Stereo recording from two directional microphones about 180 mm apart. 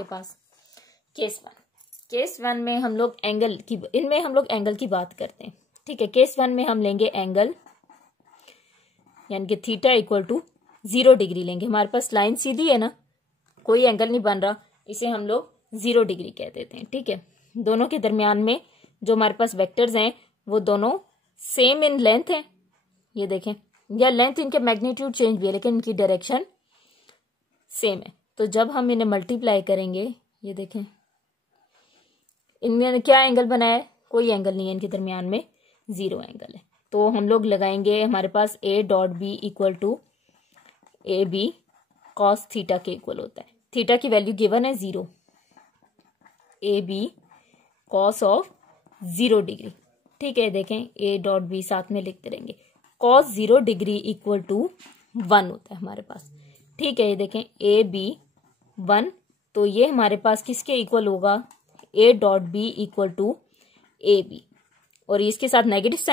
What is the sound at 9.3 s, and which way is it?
A woman's voice, 35° left (ahead or behind).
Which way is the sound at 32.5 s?
25° left (ahead or behind).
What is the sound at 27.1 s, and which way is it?
Writing, 25° left (ahead or behind).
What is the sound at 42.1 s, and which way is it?
Speech, 35° left (ahead or behind).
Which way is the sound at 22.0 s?
25° left (ahead or behind).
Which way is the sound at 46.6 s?
35° left (ahead or behind).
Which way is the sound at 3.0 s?
35° left (ahead or behind).